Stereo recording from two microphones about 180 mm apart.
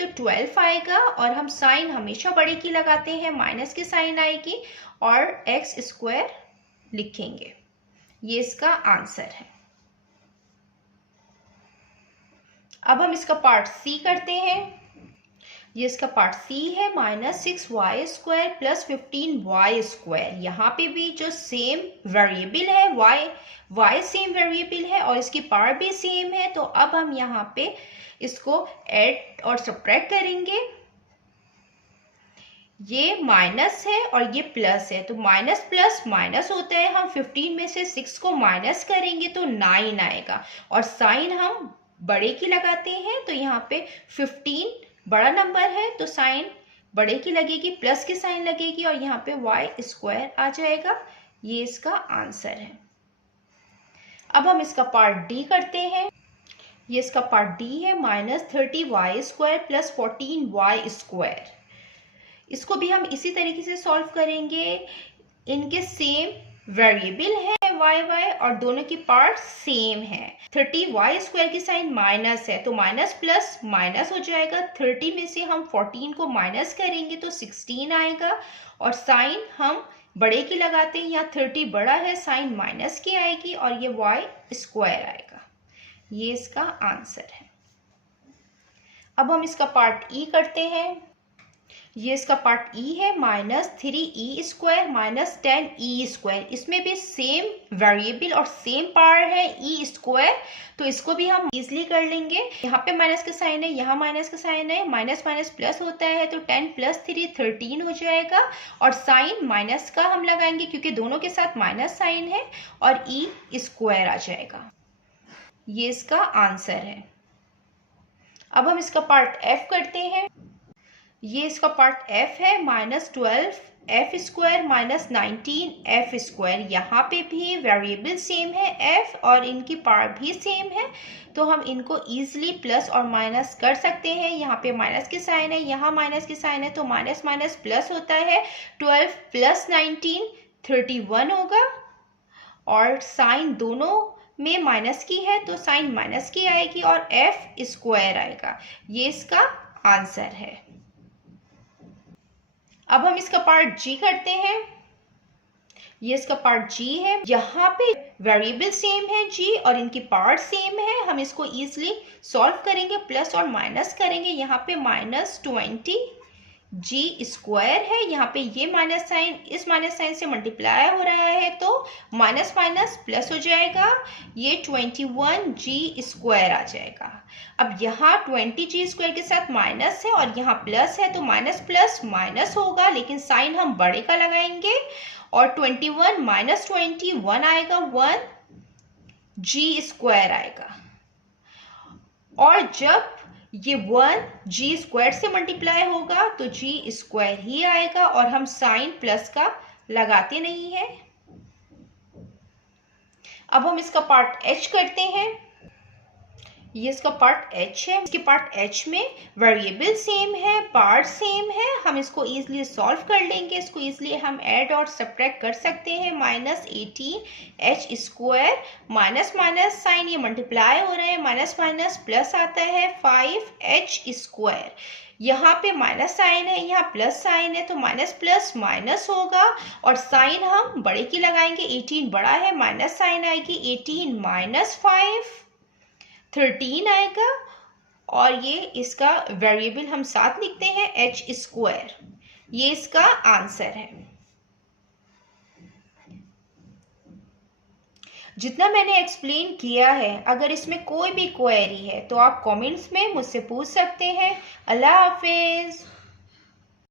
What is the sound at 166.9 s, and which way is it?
A woman's voice, 40° right (ahead or behind).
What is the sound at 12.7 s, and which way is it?
A woman's voice, 50° right (ahead or behind).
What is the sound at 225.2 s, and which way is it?
A woman's voice, 40° right (ahead or behind).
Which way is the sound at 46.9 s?
40° right (ahead or behind).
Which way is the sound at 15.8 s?
40° right (ahead or behind).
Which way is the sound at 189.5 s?
40° right (ahead or behind).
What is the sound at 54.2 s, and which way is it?
A woman's voice, 45° right (ahead or behind).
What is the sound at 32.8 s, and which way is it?
A woman's voice, 45° right (ahead or behind).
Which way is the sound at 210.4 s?
40° right (ahead or behind).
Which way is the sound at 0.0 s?
45° right (ahead or behind).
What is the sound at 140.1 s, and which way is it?
A woman's voice, 45° right (ahead or behind).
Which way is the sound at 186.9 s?
40° right (ahead or behind).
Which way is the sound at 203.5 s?
35° right (ahead or behind).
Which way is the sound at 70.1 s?
40° right (ahead or behind).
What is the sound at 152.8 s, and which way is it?
A woman's voice, 40° right (ahead or behind).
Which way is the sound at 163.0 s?
45° right (ahead or behind).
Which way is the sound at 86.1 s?
40° right (ahead or behind).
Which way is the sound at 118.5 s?
45° right (ahead or behind).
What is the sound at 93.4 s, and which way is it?
A woman's voice, 40° right (ahead or behind).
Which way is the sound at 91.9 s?
40° right (ahead or behind).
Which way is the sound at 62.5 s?
45° right (ahead or behind).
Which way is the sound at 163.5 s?
40° right (ahead or behind).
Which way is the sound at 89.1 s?
40° right (ahead or behind).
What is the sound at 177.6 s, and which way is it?
A woman's voice, 40° right (ahead or behind).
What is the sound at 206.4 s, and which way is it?
Speech, 40° right (ahead or behind).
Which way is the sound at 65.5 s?
45° right (ahead or behind).